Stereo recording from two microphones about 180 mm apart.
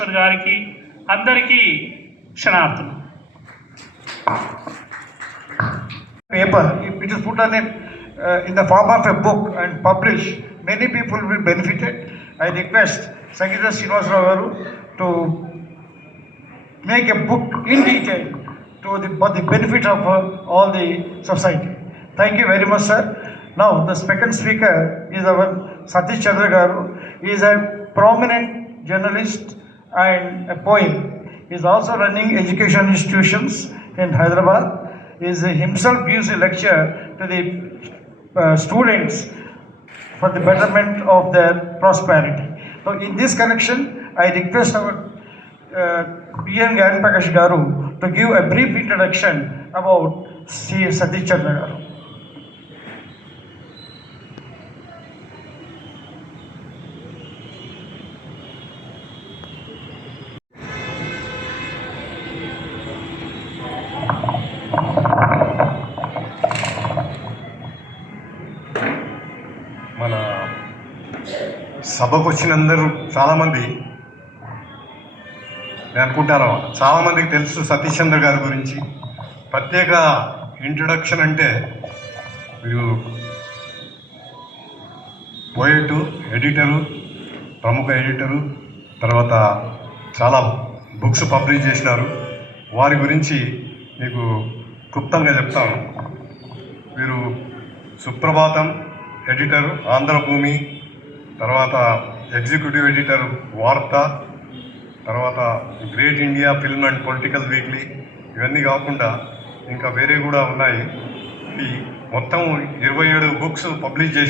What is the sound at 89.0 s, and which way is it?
A man's voice, 10° right (ahead or behind).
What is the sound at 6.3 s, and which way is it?
A man's voice, 10° right (ahead or behind).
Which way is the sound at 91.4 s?
10° right (ahead or behind).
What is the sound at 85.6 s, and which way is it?
A man's voice, 10° right (ahead or behind).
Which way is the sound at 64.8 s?
5° right (ahead or behind).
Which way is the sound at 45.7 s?
10° right (ahead or behind).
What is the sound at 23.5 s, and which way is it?
A man's voice, 10° right (ahead or behind).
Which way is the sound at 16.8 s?
10° right (ahead or behind).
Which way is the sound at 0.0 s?
10° right (ahead or behind).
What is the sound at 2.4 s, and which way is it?
A man's voice, 15° right (ahead or behind).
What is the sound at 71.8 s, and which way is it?
A man's voice, 15° right (ahead or behind).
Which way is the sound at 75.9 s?
10° right (ahead or behind).